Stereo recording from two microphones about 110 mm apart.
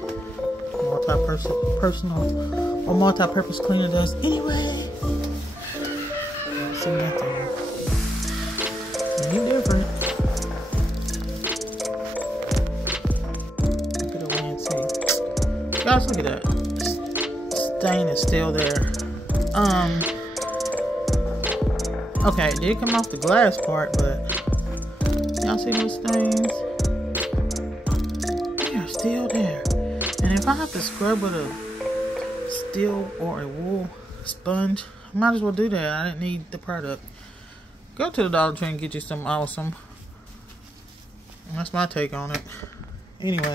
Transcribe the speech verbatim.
multi-purpose personal or multi-purpose cleaner does anyway. I don't see nothing any different. Look at the way and see. Guys, look at that. Stain is still there. Um. Okay, it did come off the glass part, but y'all see those stains? They are still there. And if I have to scrub with a steel or a wool sponge, I might as well do that. I didn't need the product. Go to the Dollar Tree and get you some awesome. And that's my take on it. Anyway.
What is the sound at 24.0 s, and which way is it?
Speech, 25° left (ahead or behind).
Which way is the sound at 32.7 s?
10° left (ahead or behind).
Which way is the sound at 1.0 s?
25° left (ahead or behind).